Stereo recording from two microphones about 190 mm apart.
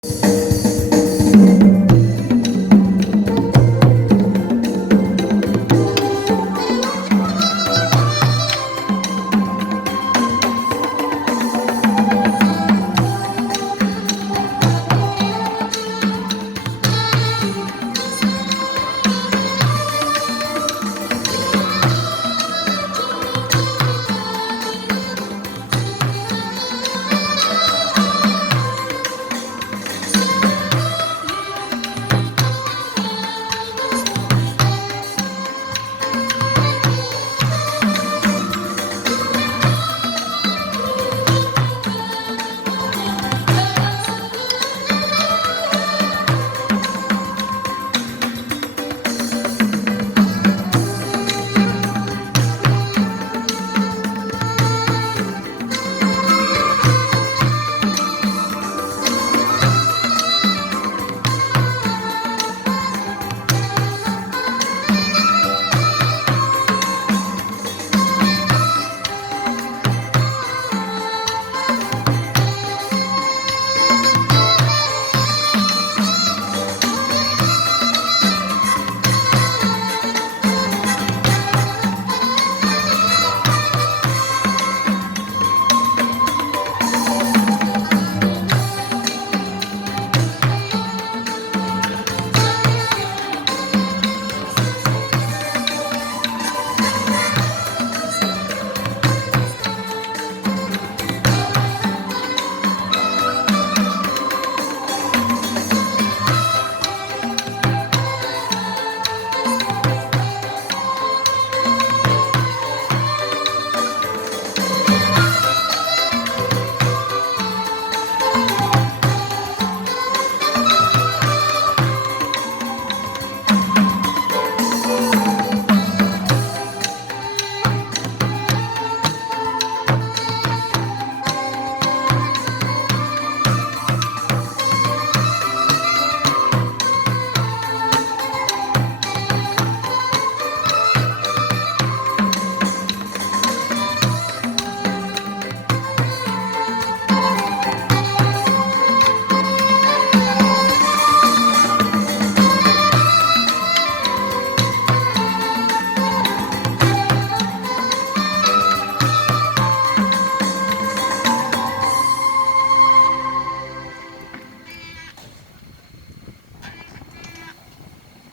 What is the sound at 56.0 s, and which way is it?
Music, 55° right (ahead or behind).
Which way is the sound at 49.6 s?
55° right (ahead or behind).